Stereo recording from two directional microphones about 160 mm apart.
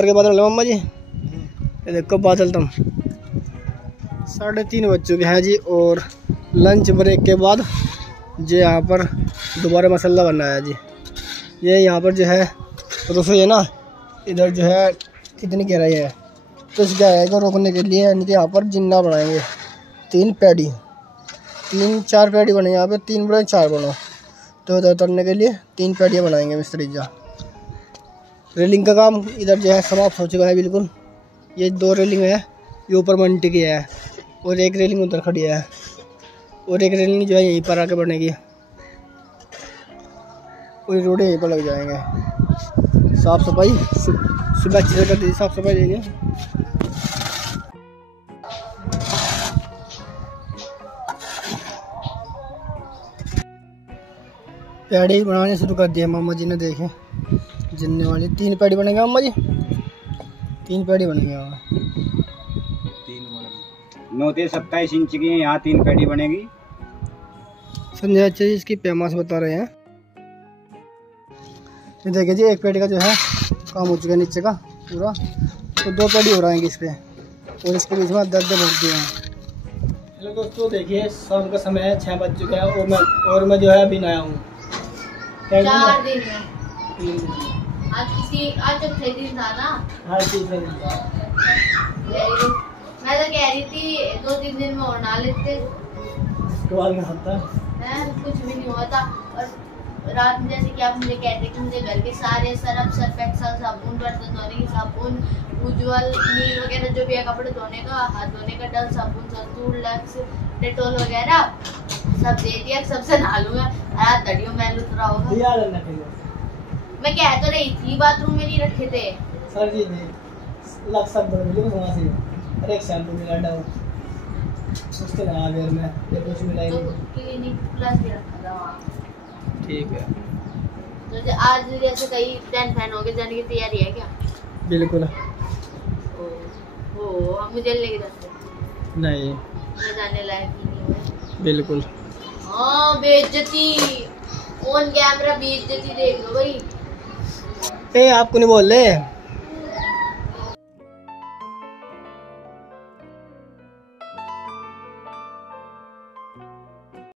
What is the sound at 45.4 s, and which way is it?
Speech, 10° right (ahead or behind).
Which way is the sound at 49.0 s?
5° left (ahead or behind).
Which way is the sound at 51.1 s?
5° right (ahead or behind).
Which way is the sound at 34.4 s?
5° right (ahead or behind).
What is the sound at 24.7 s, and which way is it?
Speech, 15° right (ahead or behind).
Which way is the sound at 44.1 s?
70° right (ahead or behind).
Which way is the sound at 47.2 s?
10° right (ahead or behind).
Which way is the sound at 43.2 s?
30° right (ahead or behind).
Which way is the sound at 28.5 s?
15° right (ahead or behind).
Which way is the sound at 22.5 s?
10° right (ahead or behind).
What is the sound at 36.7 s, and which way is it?
Speech, 10° right (ahead or behind).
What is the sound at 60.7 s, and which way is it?
Speech, 30° right (ahead or behind).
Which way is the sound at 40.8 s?
10° right (ahead or behind).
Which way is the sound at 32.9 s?
15° left (ahead or behind).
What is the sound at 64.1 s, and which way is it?
Speech, centre (ahead or behind).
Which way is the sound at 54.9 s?
20° right (ahead or behind).